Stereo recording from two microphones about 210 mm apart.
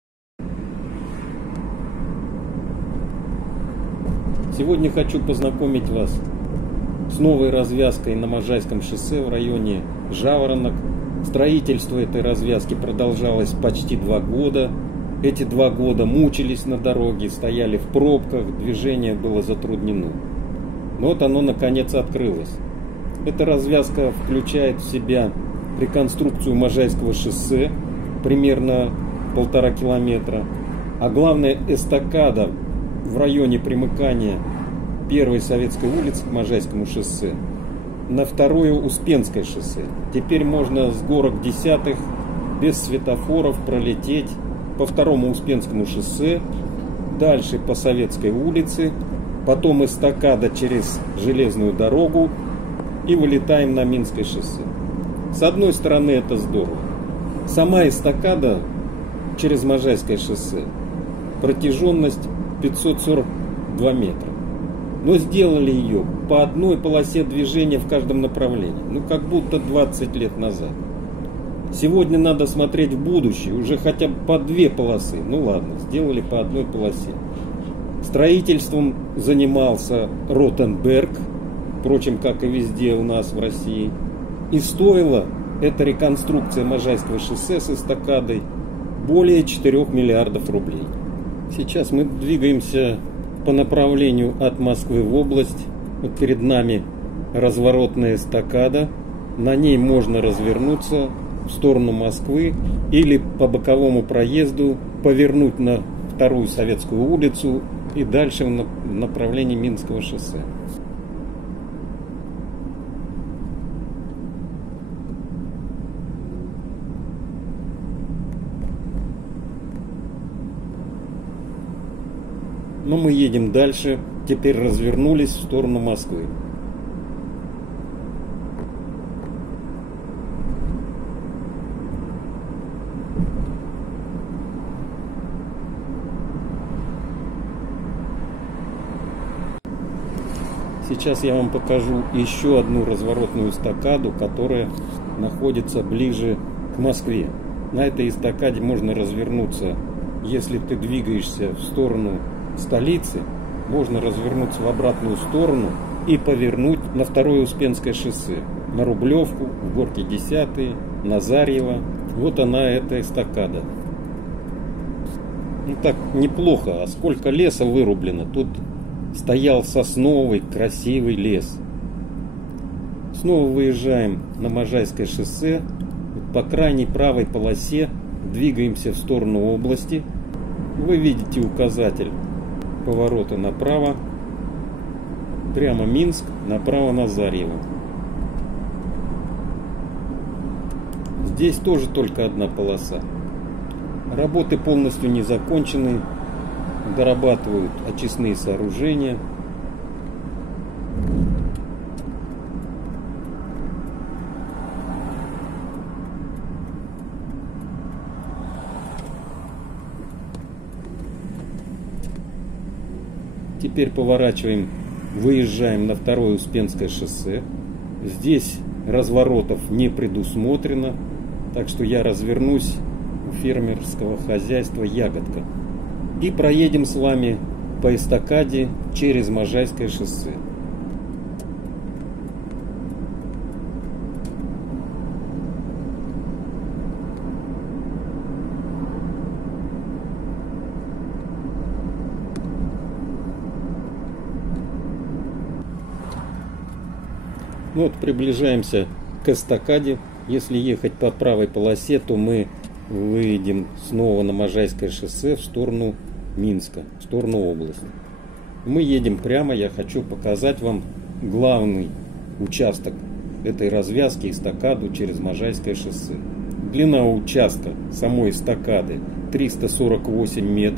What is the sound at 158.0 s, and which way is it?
Speech, 40° right (ahead or behind).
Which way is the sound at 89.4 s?
40° right (ahead or behind).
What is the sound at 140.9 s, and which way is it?
Speech, 40° right (ahead or behind).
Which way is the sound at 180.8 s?
35° right (ahead or behind).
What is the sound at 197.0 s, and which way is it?
Speech, 40° right (ahead or behind).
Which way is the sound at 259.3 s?
35° right (ahead or behind).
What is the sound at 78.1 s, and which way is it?
Speech, 40° right (ahead or behind).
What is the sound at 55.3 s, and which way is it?
Speech, 40° right (ahead or behind).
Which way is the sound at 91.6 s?
40° right (ahead or behind).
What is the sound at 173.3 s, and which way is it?
Speech, 40° right (ahead or behind).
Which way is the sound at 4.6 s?
40° right (ahead or behind).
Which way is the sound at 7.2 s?
40° right (ahead or behind).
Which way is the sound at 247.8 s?
40° right (ahead or behind).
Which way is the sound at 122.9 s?
40° right (ahead or behind).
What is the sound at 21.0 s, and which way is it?
Speech, 40° right (ahead or behind).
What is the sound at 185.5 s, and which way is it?
Speech, 40° right (ahead or behind).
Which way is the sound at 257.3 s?
40° right (ahead or behind).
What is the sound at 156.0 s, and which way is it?
Speech, 40° right (ahead or behind).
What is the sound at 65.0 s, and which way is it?
Speech, 40° right (ahead or behind).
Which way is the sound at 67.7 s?
40° right (ahead or behind).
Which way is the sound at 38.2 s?
45° right (ahead or behind).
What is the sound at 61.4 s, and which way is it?
Speech, 40° right (ahead or behind).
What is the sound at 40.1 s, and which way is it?
Speech, 40° right (ahead or behind).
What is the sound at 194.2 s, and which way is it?
Speech, 40° right (ahead or behind).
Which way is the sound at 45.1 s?
40° right (ahead or behind).